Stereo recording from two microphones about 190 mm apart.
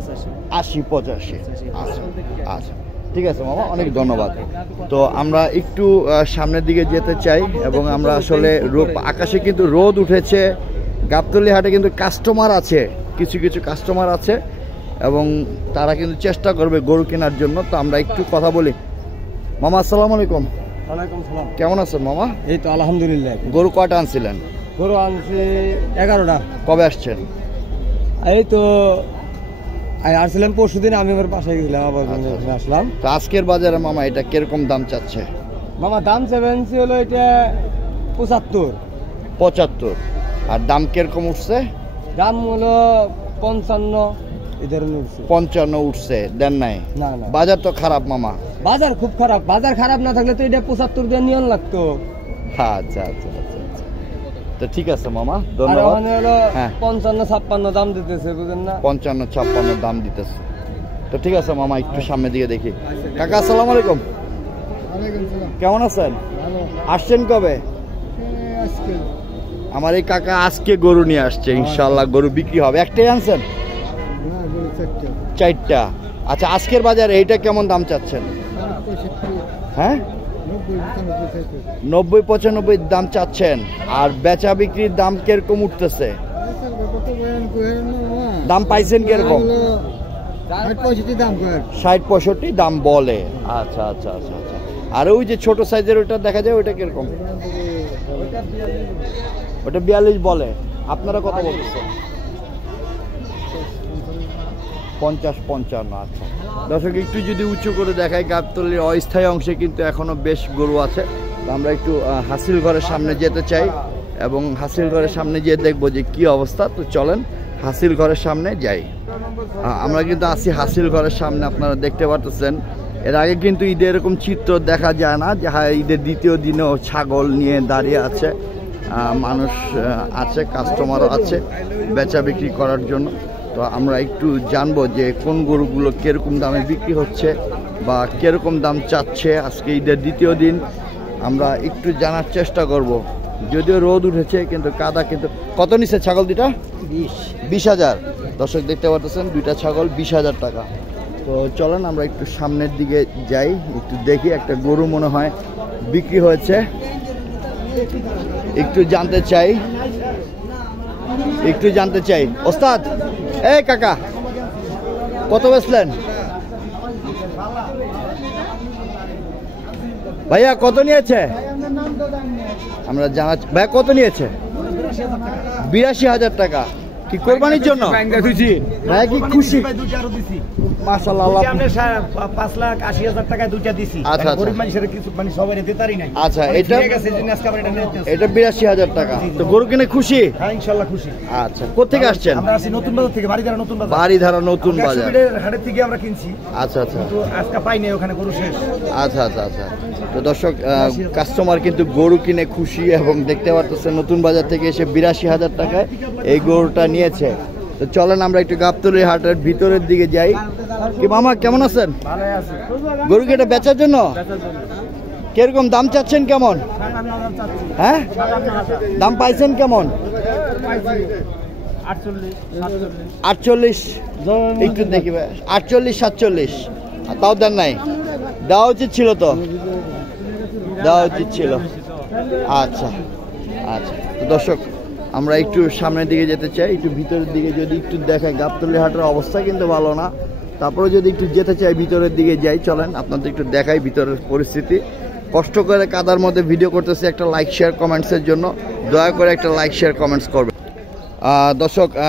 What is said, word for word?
আশি পঁচাশি আচ্ছা আচ্ছা ঠিক আছে মামা, অনেক ধন্যবাদ। তো আমরা একটু সামনের দিকে যেতে চাই এবং আমরা আসলে আকাশে কিন্তু রোদ উঠেছে, গাবতলী হাটে কিন্তু কাস্টমার আছে, কিছু কিছু কাস্টমার আছে এবং তারা কিন্তু চেষ্টা করবে গরু কেনার জন্য। তো আমরা একটু কথা বলি। মামা আসসালামু আলাইকুম। ওয়ালাইকুম সালাম। কেমন আছেন মামা? এই তো আলহামদুলিল্লাহ। গরু কয়টা আনছিলেন? গরু আনছি এগারোটা। কবে আসছেন? এই তো আসছিলাম পরশু দিন, আমি আমার বাসায় গেছিলাম, আবার আসলাম। তো আজকের বাজারে মামা এটা কিরকম দাম চাচ্ছে? মামা দাম সেভেন্সি হলো এটা পঁচাত্তর পঁচাত্তর আর দাম কিরকম উঠছে? দাম হলো পঞ্চান্ন, এদের পঞ্চান্ন উঠছে, দেন নাই? না না, বাজার তো খারাপ মামা। বাজার খুব খারাপ, বাজার খারাপ না থাকলে তো এটা পঁচাত্তর দিয়ে নিয়ন লাগতো। আচ্ছা আচ্ছা আচ্ছা আচ্ছা, তো ঠিক আছে মামা, ধন্যবাদ। হ্যাঁ পঞ্চান্ন ছাপ্পান্ন দাম দিতেছে, বুঝেন না? পঞ্চান্ন ছাপ্পান্ন দাম দিতেছে। তো ঠিক আছে মামা, একটু সামনের দিকে দেখি। কাকা আসসালামু আলাইকুম। কেমন আছেন? আসছেন কবে? আমার এই কাকা আজকে গরু নিয়ে আসছে, ইনশাআল্লাহ গরু বিক্রি হবে। একটাই আনছেন? চারটা। আচ্ছা আজকের বাজারে এইটা কেমন দাম চাচ্ছেন? হ্যাঁ নব্বই পঁচানব্বই দাম চাচ্ছেন। আর বেচা বিক্রির দাম কিরকম উঠতেছে? দাম পাইছেন কিরকম? ষাট পঁয়ষট্টি দাম বলে। আচ্ছা আচ্ছা আচ্ছা আচ্ছা। আর ওই যে ছোট সাইজের ওইটা দেখা যায়, ওইটা কিরকম? ওটা বিয়াল্লিশ বলে। আপনারা কত বলতেছেন? পঞ্চাশ পঞ্চান্ন। আচ্ছা দর্শক, একটু যদি উঁচু করে দেখায়, গাবতলীর অস্থায়ী অংশে কিন্তু এখনো বেশ গরু আছে। আমরা একটু হাসিল ঘরের সামনে যেতে চাই এবং হাসিল ঘরের সামনে গিয়ে দেখবো যে কি অবস্থা। তো চলেন হাসিল ঘরের সামনে যাই। আমরা কিন্তু আছি হাসিল ঘরের সামনে, আপনারা দেখতে পাচ্ছেন। এর আগে কিন্তু ঈদে এরকম চিত্র দেখা যায় না যে হ্যাঁ ঈদের দ্বিতীয় দিনেও ছাগল নিয়ে দাঁড়িয়ে আছে মানুষ আছে, কাস্টমারও আছে বেচা বিক্রি করার জন্য। তো আমরা একটু জানবো যে কোন গরুগুলো কিরকম দামে বিক্রি হচ্ছে বা কিরকম দাম চাচ্ছে আজকে ঈদের দ্বিতীয় দিন। আমরা একটু জানার চেষ্টা করব। যদিও রোদ উঠেছে কিন্তু কাদা কিন্তু। কত নিচ্ছে ছাগল দুটা? বিশ বিশ হাজার। দর্শক দেখতে পাচ্ছেন দুইটা ছাগল বিশ হাজার টাকা। তো চলেন আমরা একটু সামনের দিকে যাই, একটু দেখি। একটা গরু মনে হয় বিক্রি হয়েছে, একটু জানতে চাই একটু জানতে চাই ওস্তাদ। এই কাকা কত বেচলেন? ভাইয়া কত নিয়েছে? আমরা জানা ভাইয়া কত নিয়েছে? বিরাশি হাজার টাকা। কি কোরবানির জন্য? ভাইয়া কি খুশি? মাশাআল্লাহ, পাঁচ লাখ আশি হাজার টাকায় দুইটা দিছি। আচ্ছা গরিব মানুষের কিছু মানে সবাই দিতে পারি নাই। আচ্ছা এটা এটা বিরাশি হাজার টাকা। তো গরু কিনে খুশি? হ্যাঁ ইনশাআল্লাহ খুশি। আচ্ছা কোথেকে আসছেন? আমরা আসি নতুন বাজার থেকে, বাড়িধারা নতুন বাজার। বাড়িধারা নতুন বাজার হাটের থেকে আমরা কিনছি। আচ্ছা আচ্ছা, কিন্তু আজকে পাই নাই, ওখানে গরু শেষ। আচ্ছা আচ্ছা আচ্ছা। তো দর্শক কাস্টমার কিন্তু গরু কিনে খুশি এবং দেখতে পাচ্ছেন নতুন বাজার থেকে এসে বিরাশি হাজার টাকায় এই গরুটা নিয়েছে। তো চলেন আমরা একটু গাবতলী হাটের ভিতরের দিকে যাই। কি মামা কেমন আছেন? ভালো আছি। গরু কি এটা বেচার জন্য? কিরকম দাম চাচ্ছেন? কেমন? হ্যাঁ দাম পাইছেন কেমন? আটচল্লিশ। একটু দেখি আটচল্লিশ সাতচল্লিশ। তাও দেন নাই? দেওয়া উচিত ছিল তো, দেওয়া উচিত ছিল। আচ্ছা আচ্ছা। তো দর্শক আমরা একটু সামনের দিকে যেতে চাই, একটু ভিতরের দিকে যদি একটু দেখায়। গাবতলী হাটের অবস্থা কিন্তু ভালো না, তারপরে যদি একটু যেতে চাই ভিতরের দিকে যাই। চলেন আপনাদের একটু দেখাই ভিতরের পরিস্থিতি। কষ্ট করে কাদার মধ্যে ভিডিও করতেছি, একটা লাইক শেয়ার কমেন্টসের জন্য দয়া করে একটা লাইক শেয়ার কমেন্টস করবেন দর্শক।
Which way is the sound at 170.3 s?
5° left (ahead or behind).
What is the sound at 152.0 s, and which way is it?
Speech, 20° left (ahead or behind).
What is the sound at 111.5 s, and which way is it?
Speech, 15° right (ahead or behind).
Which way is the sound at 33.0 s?
Centre (ahead or behind).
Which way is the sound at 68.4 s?
55° left (ahead or behind).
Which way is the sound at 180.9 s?
10° left (ahead or behind).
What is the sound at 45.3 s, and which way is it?
A man's voice, 5° right (ahead or behind).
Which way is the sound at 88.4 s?
10° left (ahead or behind).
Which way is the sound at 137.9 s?
5° left (ahead or behind).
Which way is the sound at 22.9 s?
40° right (ahead or behind).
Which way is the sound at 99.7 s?
10° left (ahead or behind).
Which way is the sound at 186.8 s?
55° left (ahead or behind).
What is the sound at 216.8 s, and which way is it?
A man's voice, 15° left (ahead or behind).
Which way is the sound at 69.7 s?
10° left (ahead or behind).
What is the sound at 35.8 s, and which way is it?
A man's voice, 35° right (ahead or behind).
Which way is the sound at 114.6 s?
10° right (ahead or behind).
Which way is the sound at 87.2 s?
65° left (ahead or behind).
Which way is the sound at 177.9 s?
65° left (ahead or behind).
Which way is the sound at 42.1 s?
35° right (ahead or behind).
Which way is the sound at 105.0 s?
10° left (ahead or behind).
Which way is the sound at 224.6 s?
10° left (ahead or behind).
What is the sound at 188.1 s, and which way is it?
A man's voice, 5° left (ahead or behind).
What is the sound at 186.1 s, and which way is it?
A man's voice, 5° right (ahead or behind).